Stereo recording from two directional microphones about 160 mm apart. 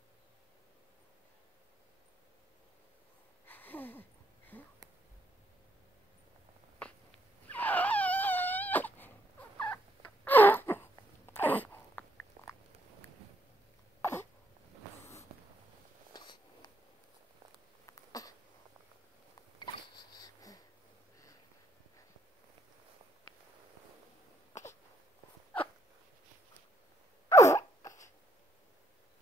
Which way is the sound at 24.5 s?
20° left (ahead or behind).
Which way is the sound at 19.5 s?
25° left (ahead or behind).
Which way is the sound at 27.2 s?
20° left (ahead or behind).